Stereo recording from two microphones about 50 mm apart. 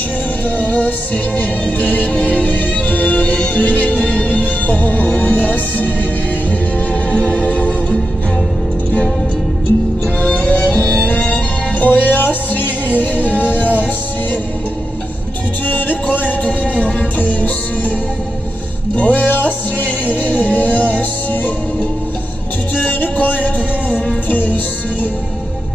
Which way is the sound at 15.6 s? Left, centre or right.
Left.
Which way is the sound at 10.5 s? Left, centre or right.
Left.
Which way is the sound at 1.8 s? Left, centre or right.
Left.